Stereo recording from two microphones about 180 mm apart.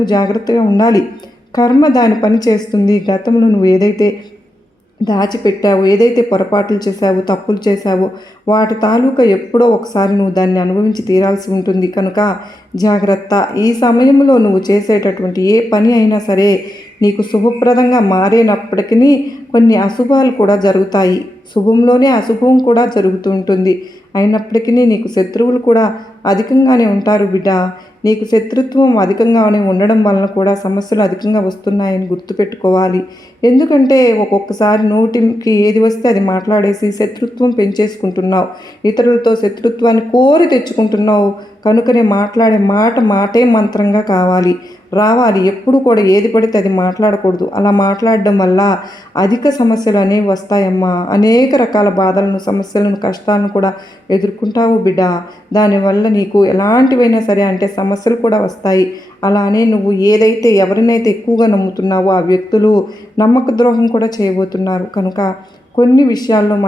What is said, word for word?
జాగ్రత్తగా ఉండాలి. కర్మ దాని పని చేస్తుంది. గతంలో నువ్వు ఏదైతే దాచిపెట్టావో, ఏదైతే పొరపాట్లు చేశావో, తప్పులు చేశావో వాటి తాలూకా ఎప్పుడో ఒకసారి నువ్వు దాన్ని అనుభవించి తీరాల్సి ఉంటుంది. కనుక జాగ్రత్త. ఈ సమయంలో నువ్వు చేసేటటువంటి ఏ పని అయినా సరే నీకు శుభప్రదంగా మారేనప్పటికీ కొన్ని అశుభాలు కూడా జరుగుతాయి. శుభంలోనే అశుభం కూడా జరుగుతూ ఉంటుంది. అయినప్పటికీ నీకు శత్రువులు కూడా అధికంగానే ఉంటారు బిడ్డ. నీకు శత్రుత్వం అధికంగానే ఉండడం వలన కూడా సమస్యలు అధికంగా వస్తున్నాయని గుర్తుపెట్టుకోవాలి. ఎందుకంటే ఒక్కొక్కసారి నోటికి ఏది వస్తే అది మాట్లాడేసి శత్రుత్వం పెంచేసుకుంటున్నావు. ఇతరులతో శత్రుత్వాన్ని కోరి తెచ్చుకుంటున్నావు. కనుకనే మాట్లాడే మాట మాటే మంత్రంగా కావాలి రావాలి. ఎప్పుడు కూడా ఏది పడితే అది మాట్లాడకూడదు. అలా మాట్లాడడం వల్ల అధిక సమస్యలు అనేవి వస్తాయమ్మా. అనేక రకాల బాధలను, సమస్యలను, కష్టాలను కూడా ఎదుర్కొంటావు బిడ్డ. దానివల్ల నీకు ఎలాంటివైనా సరే అంటే సమస్యలు కూడా వస్తాయి. అలానే నువ్వు ఏదైతే ఎవరినైతే ఎక్కువగా నమ్ముతున్నావో ఆ వ్యక్తులు నమ్మక ద్రోహం కూడా చేయబోతున్నారు. కనుక కొన్ని విషయాల్లో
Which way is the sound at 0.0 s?
20° left (ahead or behind).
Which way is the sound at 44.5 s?
20° left (ahead or behind).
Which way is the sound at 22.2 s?
20° left (ahead or behind).